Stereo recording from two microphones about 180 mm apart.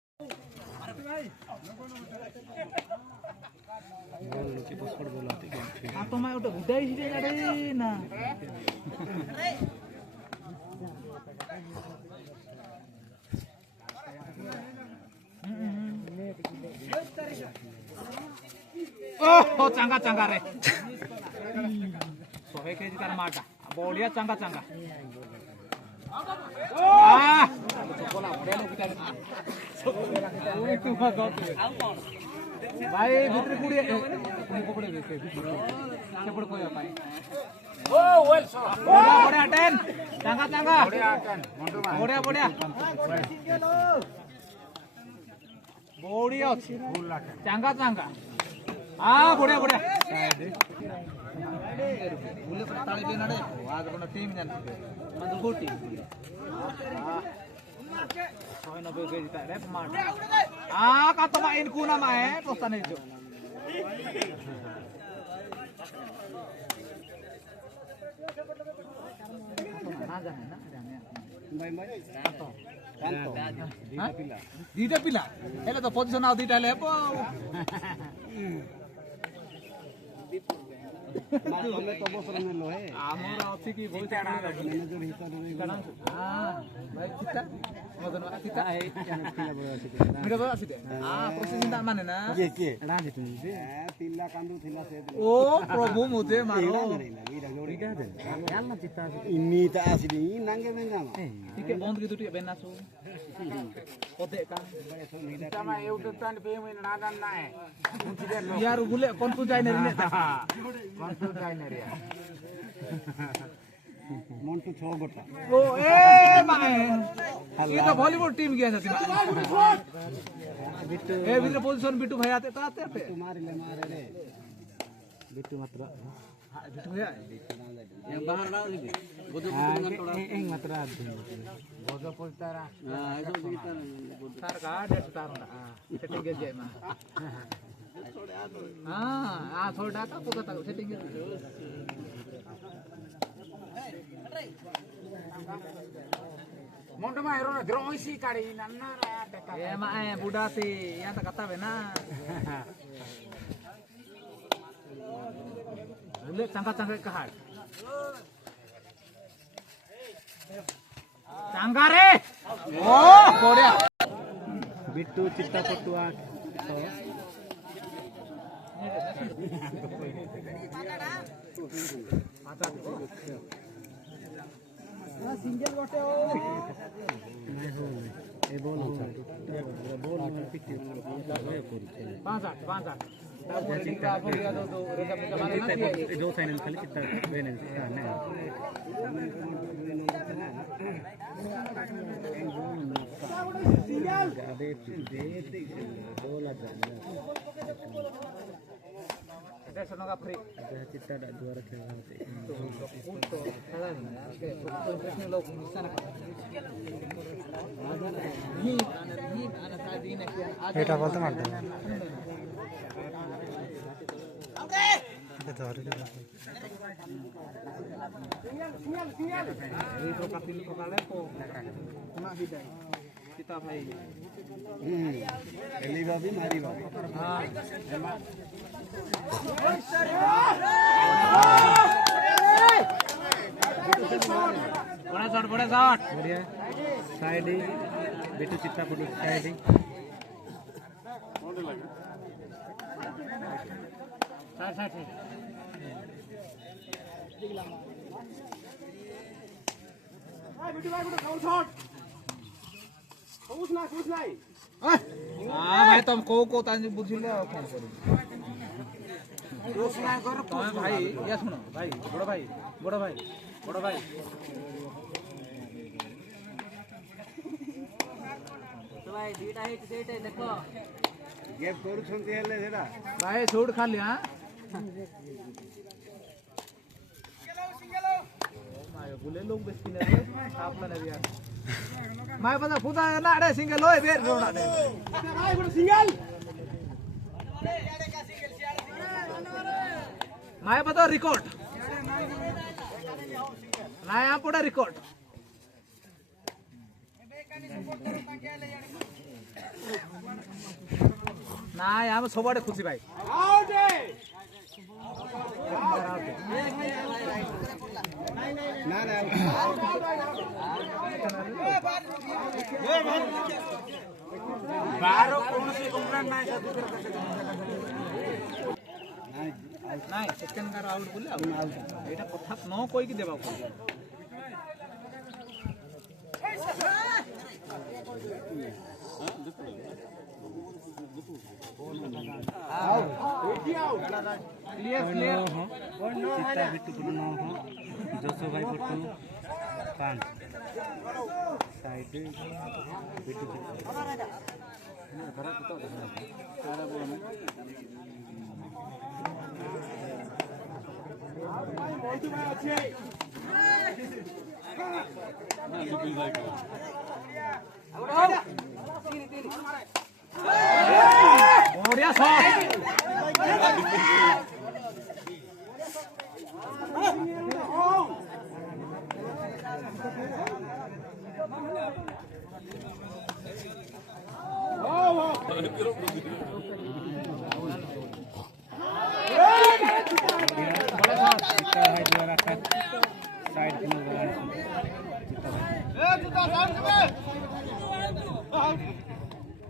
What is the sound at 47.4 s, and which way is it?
Speech, 20° left (ahead or behind).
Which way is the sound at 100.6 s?
70° right (ahead or behind).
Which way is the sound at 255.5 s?
25° left (ahead or behind).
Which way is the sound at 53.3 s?
20° left (ahead or behind).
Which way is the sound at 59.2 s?
15° left (ahead or behind).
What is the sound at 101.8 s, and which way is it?
Speech, 30° left (ahead or behind).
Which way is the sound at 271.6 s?
65° right (ahead or behind).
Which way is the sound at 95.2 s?
20° left (ahead or behind).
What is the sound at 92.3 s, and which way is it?
Speech, 75° right (ahead or behind).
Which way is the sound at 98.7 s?
50° right (ahead or behind).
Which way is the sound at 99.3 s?
80° right.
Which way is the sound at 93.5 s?
50° right (ahead or behind).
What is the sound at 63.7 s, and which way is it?
Speech, 40° left (ahead or behind).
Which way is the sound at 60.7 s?
20° left (ahead or behind).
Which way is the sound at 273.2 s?
15° left (ahead or behind).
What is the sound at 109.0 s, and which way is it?
Speech, 15° left (ahead or behind).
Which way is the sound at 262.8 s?
10° left (ahead or behind).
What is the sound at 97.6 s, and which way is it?
Speech, 60° right (ahead or behind).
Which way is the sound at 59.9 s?
60° right (ahead or behind).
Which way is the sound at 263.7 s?
Centre (ahead or behind).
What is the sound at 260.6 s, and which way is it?
Speech, 15° left (ahead or behind).